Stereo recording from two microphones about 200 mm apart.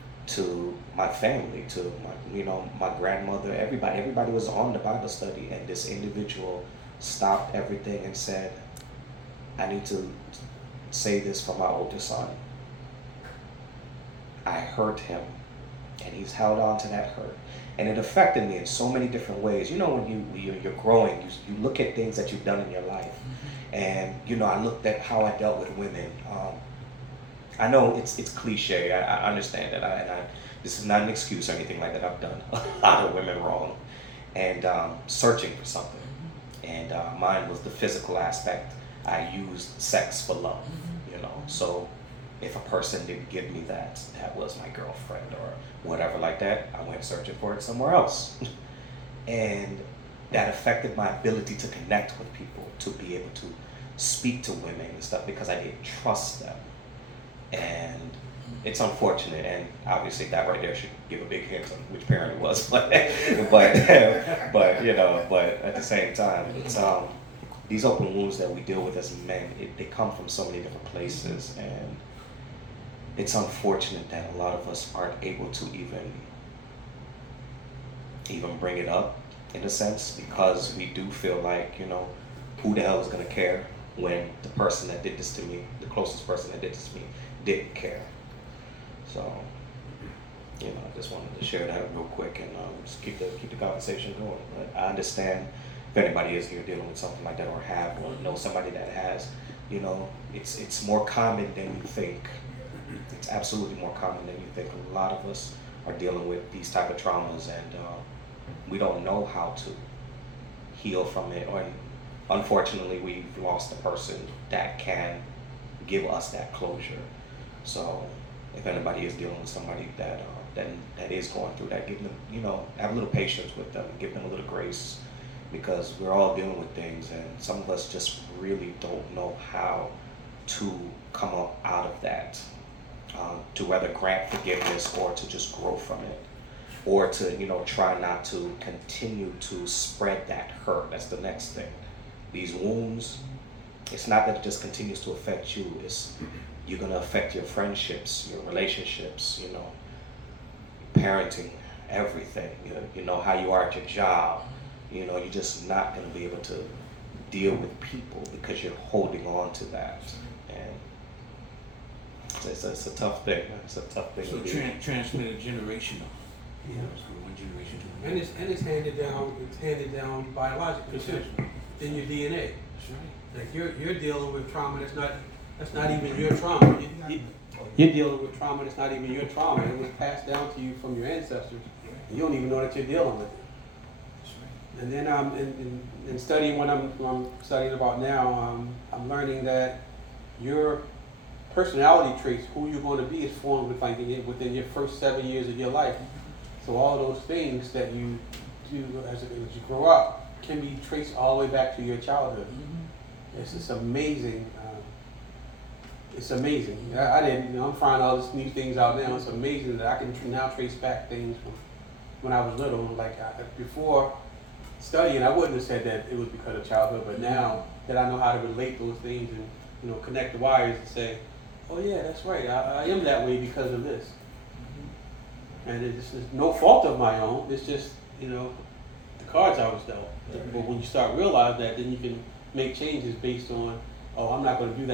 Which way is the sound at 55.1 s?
50° right (ahead or behind).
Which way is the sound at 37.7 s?
50° right (ahead or behind).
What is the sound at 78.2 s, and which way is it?
Speech, 50° right (ahead or behind).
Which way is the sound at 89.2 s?
50° right (ahead or behind).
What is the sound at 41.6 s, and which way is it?
Speech, 55° right (ahead or behind).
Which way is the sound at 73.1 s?
50° right (ahead or behind).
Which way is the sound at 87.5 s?
50° right (ahead or behind).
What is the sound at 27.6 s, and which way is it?
Speech, 55° right (ahead or behind).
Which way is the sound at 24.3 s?
50° right (ahead or behind).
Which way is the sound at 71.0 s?
50° right (ahead or behind).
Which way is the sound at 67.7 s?
50° right (ahead or behind).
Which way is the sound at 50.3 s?
50° right (ahead or behind).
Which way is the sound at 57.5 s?
50° right (ahead or behind).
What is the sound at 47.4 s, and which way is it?
Speech, 55° right (ahead or behind).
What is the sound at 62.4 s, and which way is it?
Speech, 50° right (ahead or behind).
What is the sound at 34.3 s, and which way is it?
Speech, 50° right (ahead or behind).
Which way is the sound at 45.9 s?
50° right (ahead or behind).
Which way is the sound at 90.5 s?
50° right (ahead or behind).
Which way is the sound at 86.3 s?
45° right (ahead or behind).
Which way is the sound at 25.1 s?
40° right (ahead or behind).